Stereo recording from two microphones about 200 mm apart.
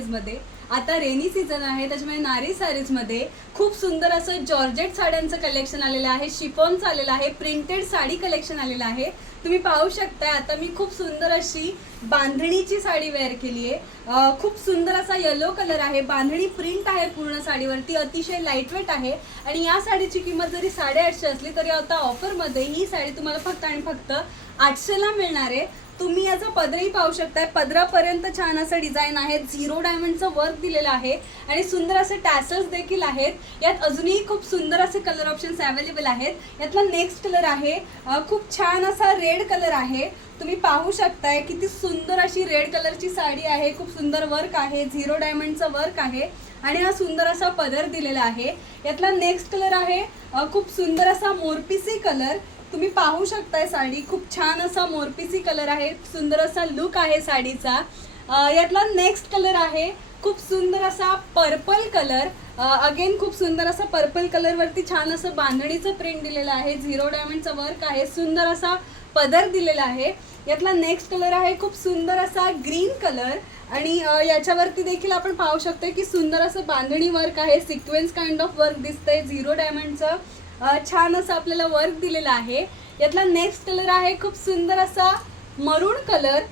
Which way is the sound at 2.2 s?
15° right (ahead or behind).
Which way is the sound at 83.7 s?
20° right (ahead or behind).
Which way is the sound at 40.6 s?
15° right (ahead or behind).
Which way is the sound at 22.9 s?
20° right (ahead or behind).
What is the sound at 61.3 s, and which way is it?
A woman's voice, 20° right (ahead or behind).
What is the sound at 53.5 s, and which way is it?
A woman's voice, 15° right (ahead or behind).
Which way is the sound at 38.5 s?
15° right (ahead or behind).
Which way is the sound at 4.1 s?
20° right (ahead or behind).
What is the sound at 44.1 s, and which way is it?
A woman's voice, 15° right (ahead or behind).